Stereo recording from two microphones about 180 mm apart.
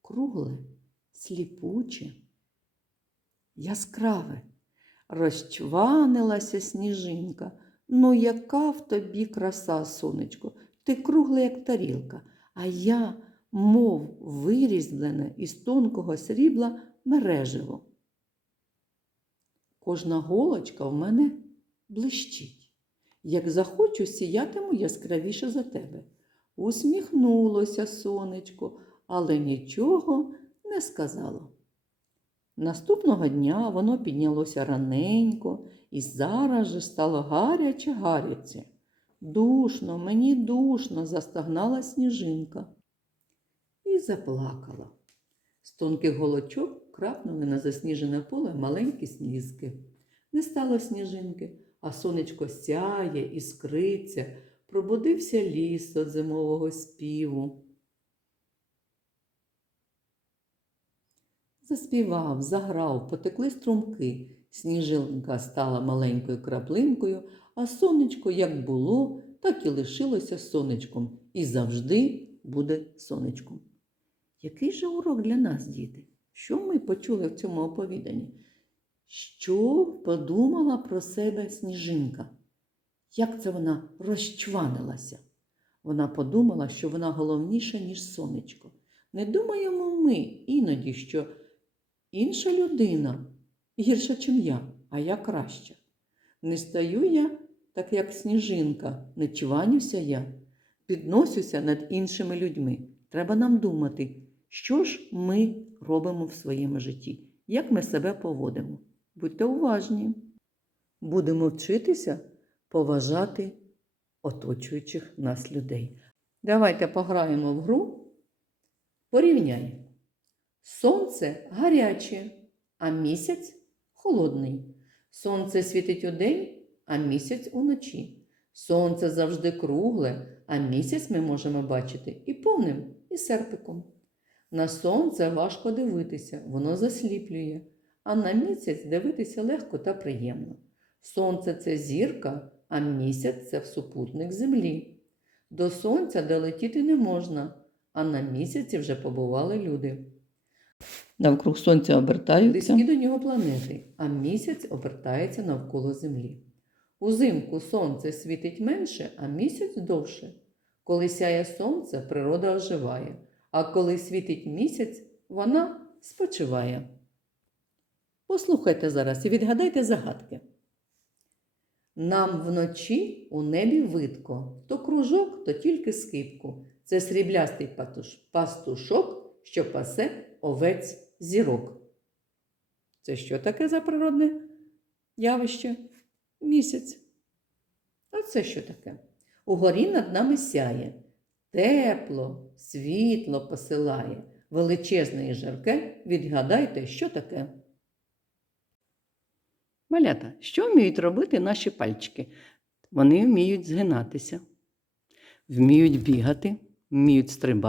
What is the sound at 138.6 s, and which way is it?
Speech, 45° right (ahead or behind).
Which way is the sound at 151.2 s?
30° left (ahead or behind).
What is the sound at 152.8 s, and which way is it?
Speech, 50° right (ahead or behind).